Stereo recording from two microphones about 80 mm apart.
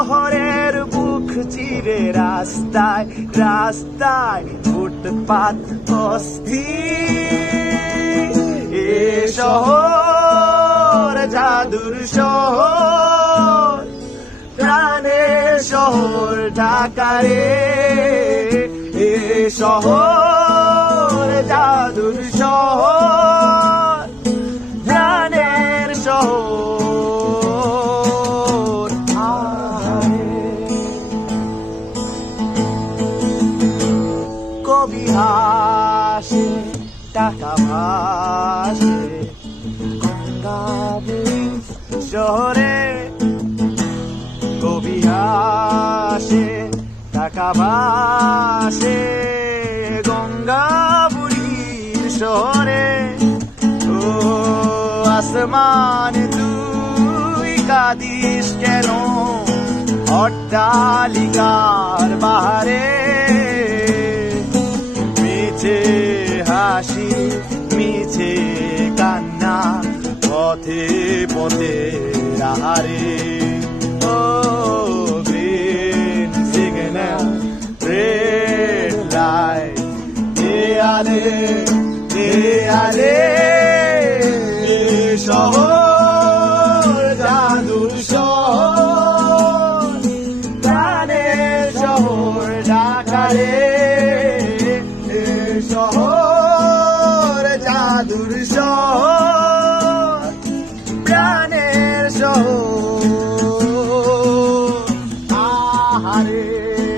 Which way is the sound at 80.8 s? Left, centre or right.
Right.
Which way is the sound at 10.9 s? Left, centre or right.
Centre.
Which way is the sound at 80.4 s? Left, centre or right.
Centre.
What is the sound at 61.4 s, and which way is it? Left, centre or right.
Music, right.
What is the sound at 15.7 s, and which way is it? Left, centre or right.
Music, centre.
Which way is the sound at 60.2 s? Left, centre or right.
Centre.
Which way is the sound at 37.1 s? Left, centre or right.
Centre.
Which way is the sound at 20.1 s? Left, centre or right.
Centre.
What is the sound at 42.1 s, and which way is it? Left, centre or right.
Music, centre.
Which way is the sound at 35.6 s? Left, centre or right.
Centre.